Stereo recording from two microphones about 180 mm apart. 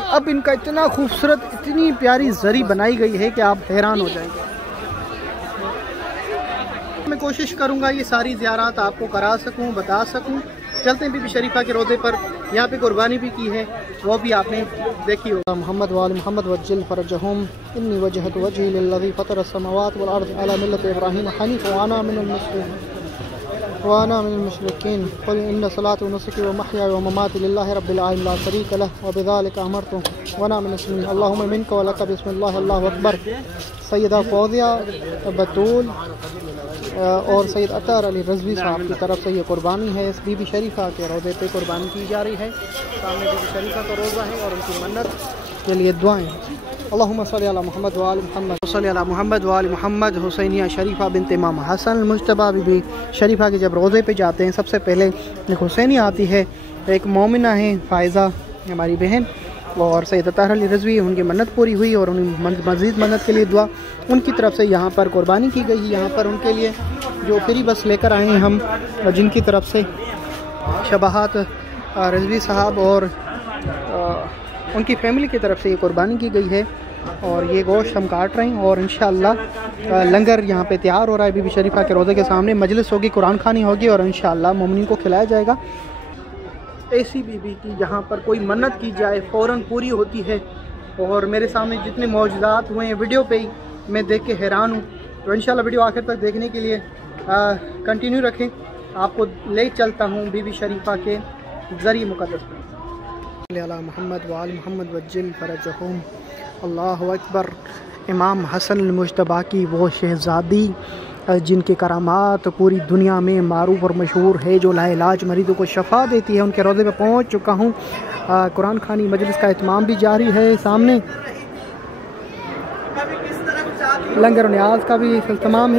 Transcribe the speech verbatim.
अब इनका इतना खूबसूरत, इतनी प्यारी जरी बनाई गई है कि आप हैरान हो जाएंगे। मैं कोशिश करूंगा ये सारी ज़ियारत आपको करा सकूं, बता सकूं। चलते हैं बीबी शरीफा के रोज़े पर। यहाँ पे कुर्बानी भी की है, वो भी आपने देखी होगा। मोहम्मद वाल मोहम्मद वज्जिल फरजहुम इन्नी वजहतु वजही लिल्लज़ी फ़तरा अस्समावाति वल अर्ज़ अला मिल्लति इब्राहीम हनीफ़ व अना मिनल मुस्लिमीन व अना मिनल मुशरिकीन क़ुल इन्न सलाती व नुसुकी व महयाय व ममाती लिल्लाहि रब्बिल आलमीन ला शरीका लहु व बिज़ालिका अमरतु व अना मिनल मुस्लिमीन अल्लाहुम्मा मिनका व लका बिस्मिल्लाह अल्लाहु अकबर। सैयदा फौजिया बतूल और सैयद अतर अली रज़वी साहब की तरफ से ये कुर्बानी है। इस बीबी शरीफा के रोज़े पे कुर्बानी की जा रही है। सामने बीबी शरीफा का रोज़ा है और उनकी मन्नत के लिए दुआएं। अल्लाहुम्मा सल्ली अला मुहम्मद व आलि मुहम्मद सल्ली अला मुहम्मद व आलि मुहम्मद। हुसैनिया शरीफा बिनते इमाम हसन मुज्तबा बीबी शरीफा के जब रोज़े पे जाते हैं, सबसे पहले एक हुसैनिया आती है, एक मोमिना है फ़ायज़ा हमारी बहन, और सैयद अतर अली रज़वी, उनकी मन्नत पूरी हुई और उन्हें मज़ीद मन्नत के लिए दुआ उनकी तरफ से यहाँ पर कुर्बानी की गई। यहाँ पर उनके लिए जो फ्री बस लेकर आए हैं हम, जिनकी तरफ से शबाहत रज़वी साहब और आ, उनकी फ़ैमिली की तरफ से ये कुर्बानी की गई है। और ये गोश्त हम काट रहे हैं और इंशाअल्लाह लंगर यहाँ पे तैयार हो रहा है। बीबी शरीफा के रोज़े के सामने मजलिस होगी, कुरान खानी होगी और इंशाअल्लाह मोमिनीन को खिलाया जाएगा। ऐसी बीबी की जहाँ पर कोई मन्नत की जाए फ़ौरन पूरी होती है। और मेरे सामने जितने मौजूदात हुए हैं वीडियो पे ही मैं देख के हैरान हूँ। तो इंशाल्लाह वीडियो आखिर तक देखने के लिए कंटिन्यू रखें। आपको ले चलता हूँ बीबी शरीफा के ज़रिए मुक़द्दस पे। अला मोहम्मद व आलि मोहम्मद वज्जिल फरजहुम अल्लाहु अकबर। इमाम हसन मुज्तबा की वो शहज़ादी जिनके करामात पूरी दुनिया में मारूफ और मशहूर है, जो लाइलाज मरीज़ों को शफा देती है, उनके रोज़े पे पहुंच चुका हूँ। कुरान खानी मजलिस का इत्माम भी जारी है। सामने लंगर न्याज का भी इत्माम है।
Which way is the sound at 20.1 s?
15° left (ahead or behind).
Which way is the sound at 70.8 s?
25° left (ahead or behind).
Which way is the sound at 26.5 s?
15° left (ahead or behind).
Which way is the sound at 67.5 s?
30° left (ahead or behind).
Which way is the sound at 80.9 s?
40° right (ahead or behind).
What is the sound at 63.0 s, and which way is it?
Speech, 20° left (ahead or behind).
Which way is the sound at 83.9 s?
Centre (ahead or behind).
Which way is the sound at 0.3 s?
5° left (ahead or behind).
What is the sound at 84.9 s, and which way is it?
Speech, 40° right (ahead or behind).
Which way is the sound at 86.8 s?
10° left (ahead or behind).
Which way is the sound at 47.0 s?
15° left (ahead or behind).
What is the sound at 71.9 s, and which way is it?
Speech, 10° left (ahead or behind).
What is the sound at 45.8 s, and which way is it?
Speech, 30° left (ahead or behind).